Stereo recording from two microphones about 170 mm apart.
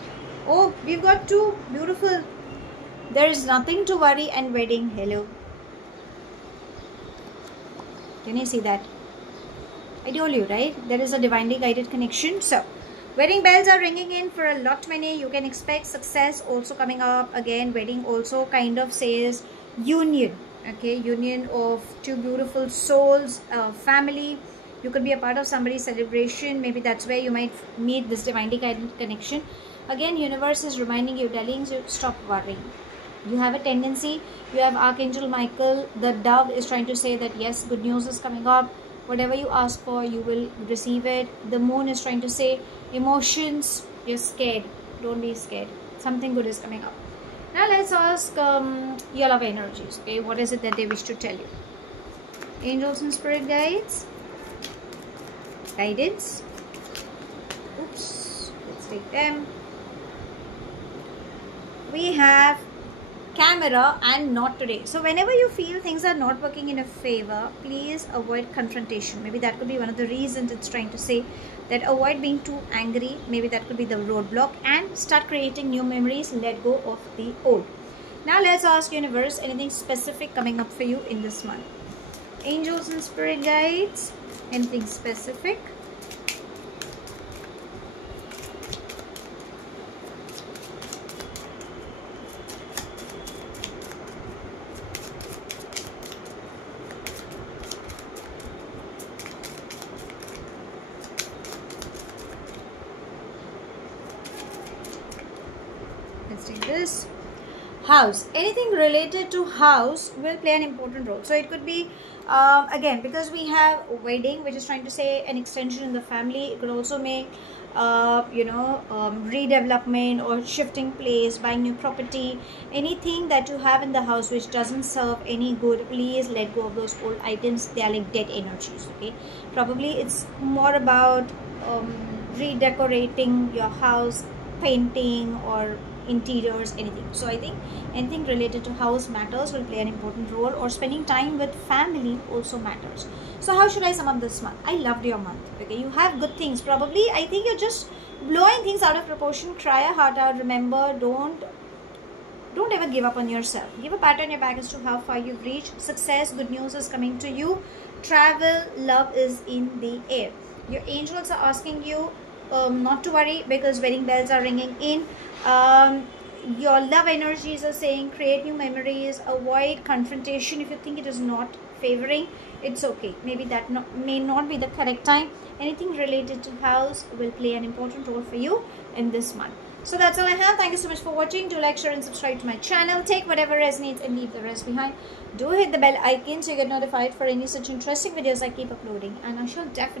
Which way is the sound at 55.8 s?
55° right (ahead or behind).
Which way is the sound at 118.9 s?
55° right (ahead or behind).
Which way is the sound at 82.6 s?
65° right (ahead or behind).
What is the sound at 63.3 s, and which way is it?
A woman's voice, 30° right (ahead or behind).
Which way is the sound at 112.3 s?
20° right (ahead or behind).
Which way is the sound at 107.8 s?
30° right (ahead or behind).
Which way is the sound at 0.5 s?
65° right (ahead or behind).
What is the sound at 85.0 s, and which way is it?
Speech, 60° right (ahead or behind).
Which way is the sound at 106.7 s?
60° right (ahead or behind).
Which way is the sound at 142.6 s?
40° right (ahead or behind).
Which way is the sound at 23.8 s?
60° right (ahead or behind).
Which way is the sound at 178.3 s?
45° right (ahead or behind).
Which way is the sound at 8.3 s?
30° right (ahead or behind).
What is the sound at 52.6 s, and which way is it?
A woman's voice, 60° right (ahead or behind).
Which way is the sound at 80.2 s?
55° right (ahead or behind).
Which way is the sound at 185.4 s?
40° right (ahead or behind).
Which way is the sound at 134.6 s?
35° right (ahead or behind).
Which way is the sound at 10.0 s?
30° right (ahead or behind).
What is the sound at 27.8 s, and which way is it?
A woman's voice, 35° right (ahead or behind).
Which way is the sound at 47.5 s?
55° right (ahead or behind).